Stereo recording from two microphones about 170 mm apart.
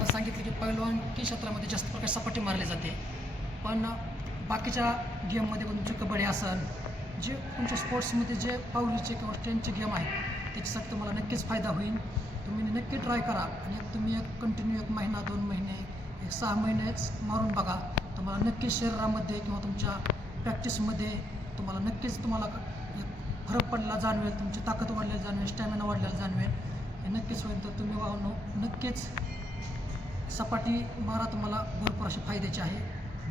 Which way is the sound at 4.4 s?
20° right (ahead or behind).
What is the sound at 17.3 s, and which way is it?
A man's voice, 15° right (ahead or behind).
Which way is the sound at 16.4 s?
20° right (ahead or behind).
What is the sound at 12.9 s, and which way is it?
A woman's voice, 15° right (ahead or behind).